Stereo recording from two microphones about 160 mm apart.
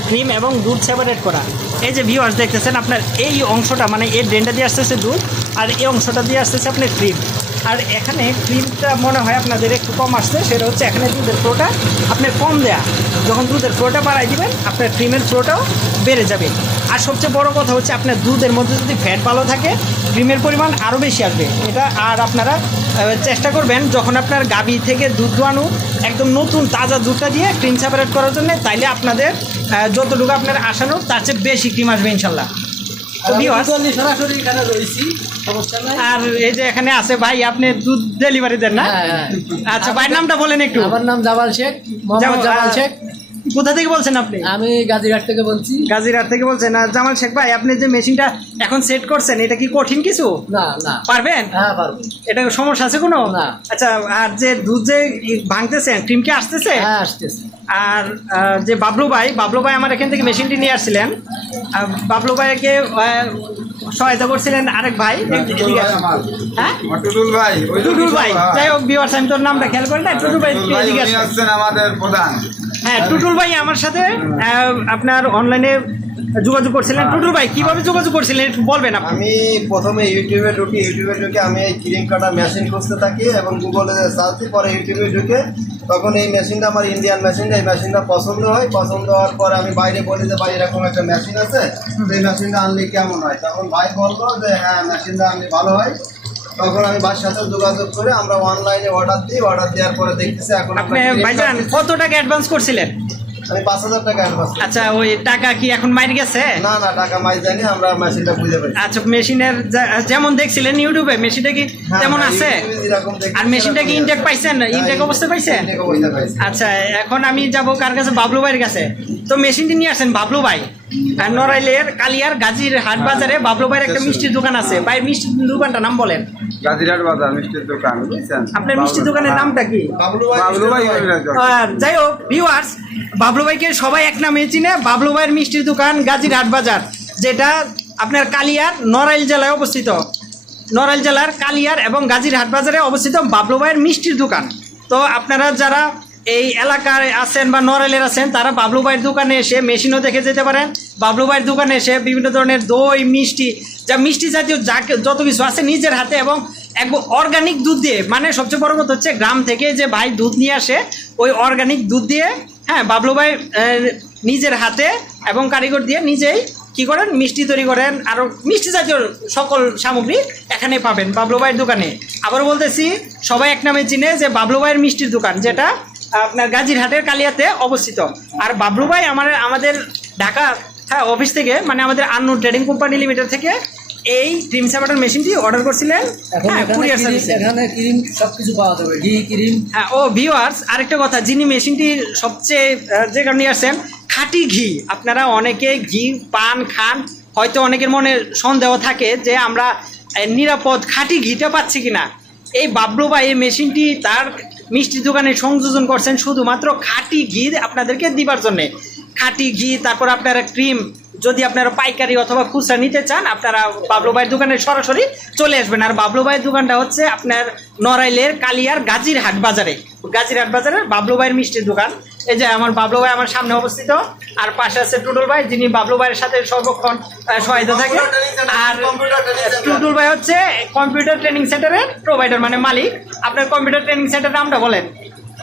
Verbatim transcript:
Cream এবং দুধ separate করা। এই যে ভিউয়ার্স দেখতেছেন আপনার এই অংশটা মানে এই ড্রেনটা দিয়ে আসতেছে দুধ আর এই অংশটা দিয়ে আসতেছে আপনার ক্রিম। আর এখানে ক্রিমটা মনে হয় আপনাদের একটু কম আসছে, সেটা হচ্ছে এখানে দুধের ফ্লোটা আপনার কম দেয়া। যখন দুধের ফ্লোটা বাড়াই দিবেন আপনার ক্রিমের ফ্লোটাও বেড়ে যাবে। আর সবচেয়ে বড় কথা হচ্ছে আপনার দুধের মধ্যে যদি ফ্যাট ভালো থাকে ক্রিমের পরিমাণ আরও বেশি আসবে এটা। আর আপনারা চেষ্টা করবেন যখন আপনার গাভী থেকে দুধ দোয়ানো একদম নতুন তাজা দুধটা দিয়ে ক্রিম সেপারেট করার জন্য, তাইলে আপনাদের যতটুকু আপনার আসানো তার চেয়ে বেশি ক্রিম আসবে ইনশাল্লাহ। সরাসরি এখানে রয়েছি, আর এই যে এখানে আছে ভাই আপনি দুধ ডেলিভারি দেন না? আচ্ছা ভাইয়ের নামটা বলেন একটু। আমার নাম জামাল শেখ, মোহাম্মদ জামাল শেখ। কোথা থেকে বলছেন আপনি? আমি গাজীরহাট থেকে বলছি। গাজীরহাট থেকে বলছেন। আর জামাল শেখ ভাই আপনি যে মেশিনটা এখন সেট করছেন এটা কি কঠিন কিছু? না না। পারবেন? হ্যাঁ পারবো। এটা সমস্যা আছে কোনো? না। আচ্ছা, আর যে দুধ যে ভাঙতেছেন ক্রিম কি আসতেছে? হ্যাঁ আসতেছে। আর যে বাবলু ভাই, বাবলু ভাই আমার এখান থেকে মেশিনটি নিয়ে আসছিলেন, বাবলু ভাইকে সহায়তা করছিলেন আরেক ভাই। হ্যাঁ টুটুল ভাই। টুটুল ভাই, যাই হোক ভিউয়ার্স আমি তোর নামটা খেয়াল করেন না। টুটুল ভাই এদিকে আসছেন আমাদের প্রধান। হ্যাঁ টুটুল ভাই আমার সাথে আপনার অনলাইনে যোগাযোগ করছিলেন। টুটুল ভাই কিভাবে যোগাযোগ করছিলেন একটু বলবেন? আমি প্রথমে ইউটিউবে ঢুকি, ইউটিউবে ঢুকে আমি এই ক্রিম কাটা মেশিন খুঁজতে থাকি এবং গুগলে সার্চ দিই, পরে ইউটিউবে ঢুকে তখন এই মেশিনটা আমার ইন্ডিয়ান মেশিনটা এই মেশিনটা পছন্দ হয়। পছন্দ হওয়ার পরে আমি বাইরে বলি যে ভাই এরকম একটা মেশিন আছে, এই মেশিনটা আনলে কেমন হয়? তখন ভাই বললো যে হ্যাঁ মেশিনটা আনলে ভালো হয়। তখন আমি ভাইয়ের সাথে যোগাযোগ করে আমরা অনলাইনে অর্ডার দিই। অর্ডার দেওয়ার পরে দেখতেছি এখন আপনি ভাইজান কত টাকা অ্যাডভান্স করছিলেন? আমি পাঁচ হাজার টাকা অ্যাডভান্স। আচ্ছা, ওই টাকা কি এখন মাইর গেছে? না না, টাকা মাইর যায়নি, আমরা মেশিনটা বুঝে পাই। আচ্ছা, মেশিনের যেমন দেখছিলেন ইউটিউবে মেশিনটা কি তেমন আছে? আর মেশিনটা কি ইনটেক পাইছেন? ইনটেক অবস্থা পাইছেন? আচ্ছা, এখন আমি যাব কার কাছে? বাবলু ভাইয়ের কাছে। তো মেশিনটি নিয়ে আসেন বাবলু ভাই নড়াইলের কালিয়ার গাজীর হাট বাজারে বাবলু ভাইয়ের একটা মিষ্টির দোকান আছে। ভাই মিষ্টির দোকানটার নাম বলেন। গাজীরহাট বাজার মিষ্টির দোকান। আপনার মিষ্টির দোকানের নামটা কি? বাবলু ভাই। বাবলু ভাই। যাই হোক ভিউয়ার্স, বাবলু ভাইকে সবাই এক নামে চিনে। বাবলু ভাইয়ের মিষ্টির দোকান গাজীরহাট বাজার, যেটা আপনার কালিয়ার নড়াইল জেলায় অবস্থিত। নড়াইল জেলার কালিয়ার এবং গাজীরহাট বাজারে অবস্থিত বাবলু ভাইয়ের মিষ্টির দোকান। তো আপনারা যারা এই এলাকায় আছেন বা নড়াইলের আছেন তারা বাবলু ভাইয়ের দোকানে এসে মেশিনও দেখে যেতে পারেন। বাবলু ভাইয়ের দোকানে এসে বিভিন্ন ধরনের দই, মিষ্টি, যা মিষ্টি জাতীয় যা যত কিছু আছে নিজের হাতে এবং একদম অর্গানিক দুধ দিয়ে, মানে সবচেয়ে বড় কথা হচ্ছে গ্রাম থেকে যে ভাই দুধ নিয়ে আসে ওই অর্গানিক দুধ দিয়ে, হ্যাঁ বাবলু ভাই নিজের হাতে এবং কারিগর দিয়ে নিজেই কী করেন মিষ্টি তৈরি করেন। আরও মিষ্টি জাতীয় সকল সামগ্রী এখানে পাবেন বাবলু ভাইয়ের দোকানে। আবারও বলতেছি, সবাই এক নামে চিনে যে বাবলু ভাইয়ের মিষ্টির দোকান, যেটা আপনার গাজীরহাটের কালিয়াতে অবস্থিত। আর বাবলু ভাই আমার আমাদের ঢাকা হ্যাঁ অফিস থেকে, মানে আমাদের আন্নু ট্রেডিং কোম্পানি লিমিটেড থেকে এই ক্রিম সেপারেটর মেশিনটি অর্ডার করছিলেন। হ্যাঁ কুরিয়ার সার্ভিস। এখানে ক্রিম সব কিছু পাওয়া যাবে, ঘি, ক্রিম। হ্যাঁ ও ভিউয়ার্স, আরেকটা কথা, যিনি মেশিনটি সবচেয়ে যে কারণে আসছেন খাঁটি ঘি। আপনারা অনেকে ঘি পান খান, হয়তো অনেকের মনে সন্দেহ থাকে যে আমরা নিরাপদ খাঁটি ঘিটা পাচ্ছি কিনা। এই বাবলু ভাই এই মেশিনটি তার মিষ্টির দোকানে সংযোজন করছেন শুধুমাত্র খাঁটি ঘি আপনাদেরকে দিবার জন্যে। খাঁটি ঘি, তারপর আপনারা ক্রিম যদি আপনারা পাইকারি অথবা খুচরা নিতে চান আপনারা বাবলু ভাইয়ের দোকানে সরাসরি চলে আসবেন। আর বাবলু ভাইয়ের দোকানটা হচ্ছে আপনার নড়াইলের কালিয়ার গাজীরহাট বাজারে। গাজীরহাট বাজারে বাবলু ভাইয়ের মিষ্টির দোকান। এই যে আমার বাবলু ভাই আমার সামনে অবস্থিত, আর পাশে আছে টুটুল ভাই যিনি বাবলু ভাইয়ের সাথে সর্বক্ষণ সহায়তা থাকে। আর টুটুল ভাই হচ্ছে কম্পিউটার ট্রেনিং সেন্টারের প্রোভাইডার, মানে মালিক। আপনার কম্পিউটার ট্রেনিং সেন্টারের নামটা বলেন।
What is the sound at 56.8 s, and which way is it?
Speech, 5° right (ahead or behind).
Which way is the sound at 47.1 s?
20° left (ahead or behind).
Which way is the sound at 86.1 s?
20° left (ahead or behind).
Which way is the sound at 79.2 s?
20° left (ahead or behind).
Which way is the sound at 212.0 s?
5° left (ahead or behind).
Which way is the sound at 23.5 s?
Centre (ahead or behind).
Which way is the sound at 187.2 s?
70° right (ahead or behind).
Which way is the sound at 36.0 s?
Centre (ahead or behind).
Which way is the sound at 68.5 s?
Centre (ahead or behind).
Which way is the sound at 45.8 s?
15° left (ahead or behind).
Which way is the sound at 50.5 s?
10° right (ahead or behind).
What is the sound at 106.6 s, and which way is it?
A man's voice, 20° left (ahead or behind).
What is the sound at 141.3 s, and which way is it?
Speech, centre (ahead or behind).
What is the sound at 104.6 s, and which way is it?
A man's voice, centre (ahead or behind).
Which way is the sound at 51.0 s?
5° left (ahead or behind).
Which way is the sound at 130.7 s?
Centre (ahead or behind).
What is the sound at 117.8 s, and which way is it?
A man's voice, centre (ahead or behind).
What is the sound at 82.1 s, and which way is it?
A man's voice, 15° left (ahead or behind).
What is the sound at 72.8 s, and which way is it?
A man's voice, 5° left (ahead or behind).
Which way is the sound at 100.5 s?
10° left (ahead or behind).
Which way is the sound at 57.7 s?
15° left (ahead or behind).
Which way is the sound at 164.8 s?
Centre (ahead or behind).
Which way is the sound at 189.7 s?
5° left (ahead or behind).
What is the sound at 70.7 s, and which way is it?
Speech, centre (ahead or behind).